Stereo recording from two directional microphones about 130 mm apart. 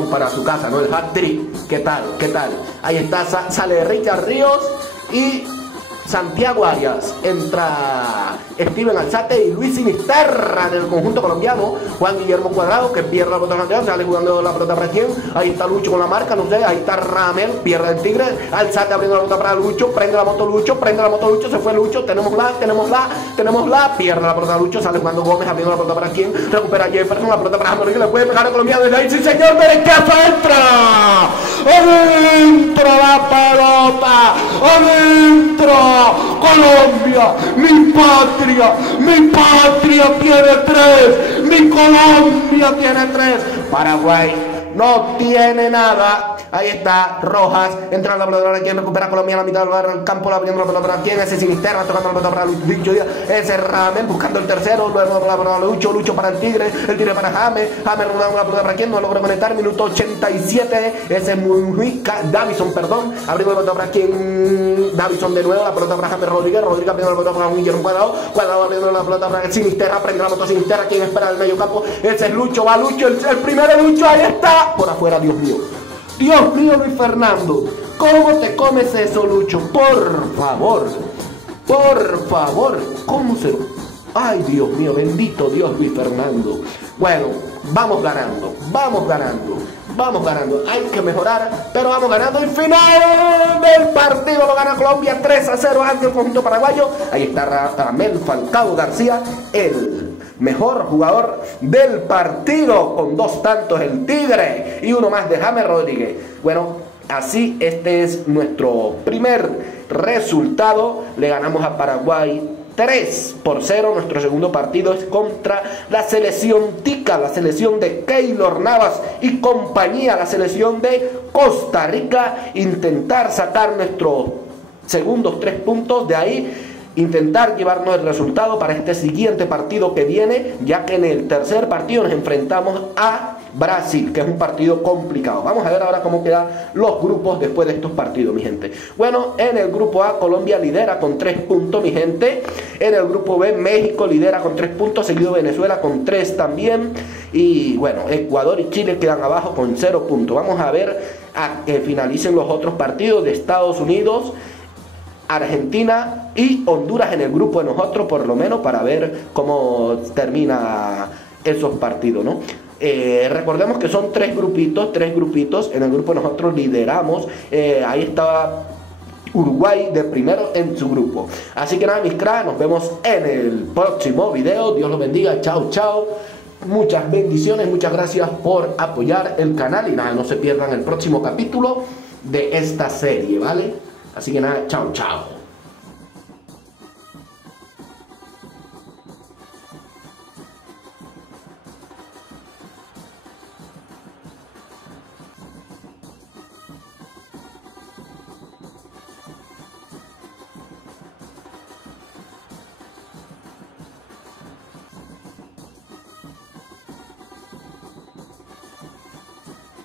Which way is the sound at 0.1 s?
25° left (ahead or behind).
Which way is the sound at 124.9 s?
30° left (ahead or behind).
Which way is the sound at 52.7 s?
25° left (ahead or behind).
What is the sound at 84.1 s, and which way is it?
Speech, 25° left (ahead or behind).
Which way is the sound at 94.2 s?
25° left (ahead or behind).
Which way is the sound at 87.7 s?
20° left (ahead or behind).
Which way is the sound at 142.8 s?
20° left (ahead or behind).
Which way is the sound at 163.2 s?
20° left (ahead or behind).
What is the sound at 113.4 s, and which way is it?
Speech, 15° left (ahead or behind).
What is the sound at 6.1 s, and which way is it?
A man's voice, 25° left (ahead or behind).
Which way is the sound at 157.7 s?
20° left (ahead or behind).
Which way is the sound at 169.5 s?
25° left (ahead or behind).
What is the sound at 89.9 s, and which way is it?
A man's voice, 40° left (ahead or behind).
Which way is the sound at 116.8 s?
25° left (ahead or behind).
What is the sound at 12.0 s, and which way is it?
A man's voice, 25° left (ahead or behind).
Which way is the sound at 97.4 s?
35° left (ahead or behind).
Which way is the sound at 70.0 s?
25° left (ahead or behind).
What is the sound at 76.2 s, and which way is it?
A man's voice, 35° left (ahead or behind).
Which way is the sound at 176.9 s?
55° left (ahead or behind).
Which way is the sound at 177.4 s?
30° left (ahead or behind).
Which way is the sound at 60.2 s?
20° left (ahead or behind).